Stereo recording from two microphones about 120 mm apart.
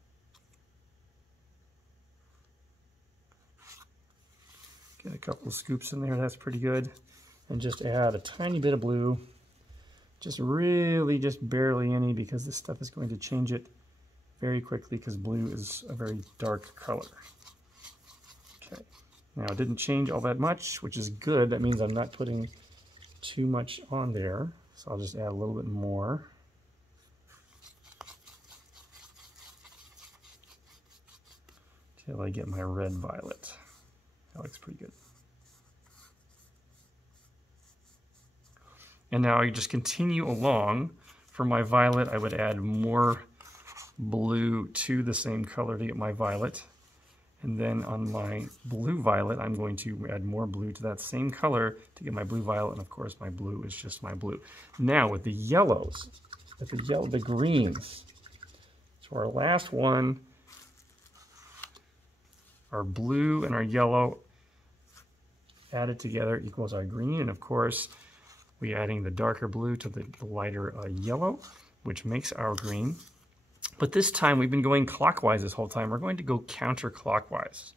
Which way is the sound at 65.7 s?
35° right (ahead or behind).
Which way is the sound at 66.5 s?
35° right (ahead or behind).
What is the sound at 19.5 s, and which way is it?
Speech, 20° right (ahead or behind).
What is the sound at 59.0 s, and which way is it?
Speech, 45° right (ahead or behind).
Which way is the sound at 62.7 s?
5° right (ahead or behind).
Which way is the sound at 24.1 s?
35° right (ahead or behind).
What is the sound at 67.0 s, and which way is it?
Speech, 25° right (ahead or behind).